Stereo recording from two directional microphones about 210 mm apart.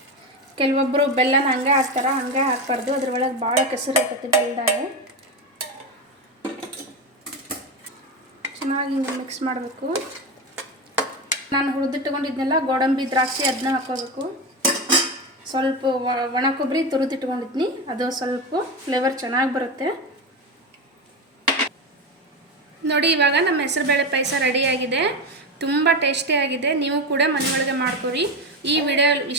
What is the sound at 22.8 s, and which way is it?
A woman's voice, 55° right (ahead or behind).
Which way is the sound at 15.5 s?
20° right (ahead or behind).